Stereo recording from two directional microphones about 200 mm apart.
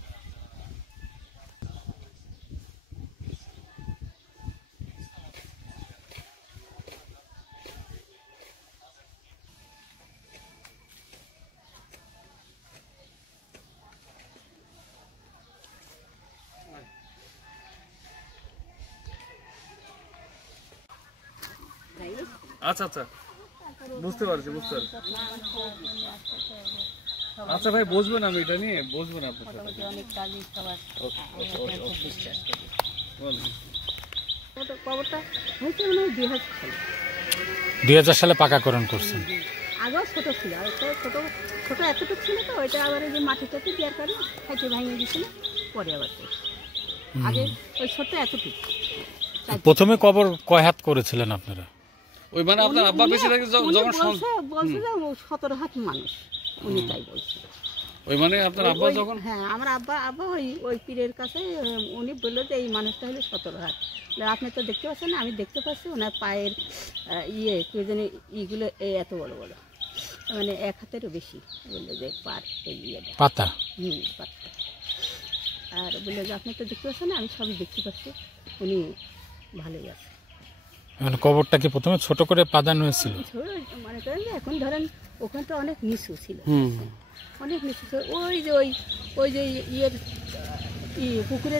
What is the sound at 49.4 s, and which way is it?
Speech, 5° right (ahead or behind).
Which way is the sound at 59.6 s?
20° right (ahead or behind).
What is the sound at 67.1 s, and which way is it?
Speech, 20° right (ahead or behind).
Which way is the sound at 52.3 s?
45° right (ahead or behind).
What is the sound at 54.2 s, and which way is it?
Speech, centre (ahead or behind).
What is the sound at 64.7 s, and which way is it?
Speech, 20° right (ahead or behind).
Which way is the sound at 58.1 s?
45° right (ahead or behind).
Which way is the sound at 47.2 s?
Centre (ahead or behind).